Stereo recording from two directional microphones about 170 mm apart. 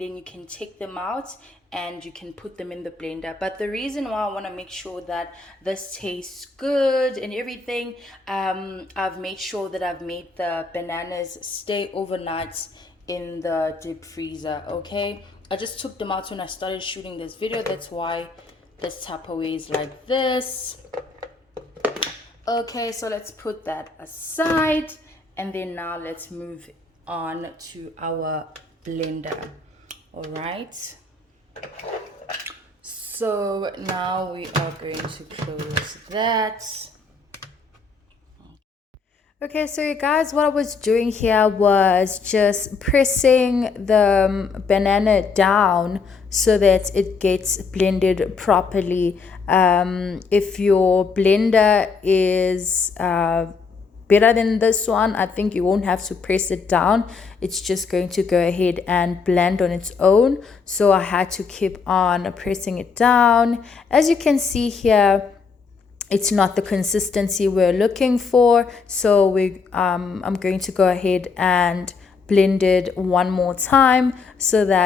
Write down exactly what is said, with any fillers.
then you can take them out and you can put them in the blender. But the reason why I want to make sure that this tastes good and everything, um, I've made sure that I've made the bananas stay overnight in the deep freezer. Okay, I just took them out when I started shooting this video. That's why this Tupperware is like this. Okay, so let's put that aside, and then now let's move on to our blender. All right, so now we are going to close that. Okay, so you guys, what I was doing here was just pressing the um, banana down so that it gets blended properly. Um, if your blender is uh, better than this one, I think you won't have to press it down. It's just going to go ahead and blend on its own. So I had to keep on pressing it down. As you can see here, it's not the consistency we're looking for. So we, um, I'm going to go ahead and blend it one more time so that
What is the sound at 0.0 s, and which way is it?
A woman's voice, 5° left (ahead or behind).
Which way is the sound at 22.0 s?
25° left (ahead or behind).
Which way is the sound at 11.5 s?
30° left (ahead or behind).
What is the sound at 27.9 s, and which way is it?
Speech, 50° right (ahead or behind).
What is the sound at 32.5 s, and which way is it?
Speech, 10° right (ahead or behind).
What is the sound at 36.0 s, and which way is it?
Speech, 25° right (ahead or behind).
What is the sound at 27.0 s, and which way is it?
Speech, 10° right (ahead or behind).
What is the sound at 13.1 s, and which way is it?
Speech, 20° left (ahead or behind).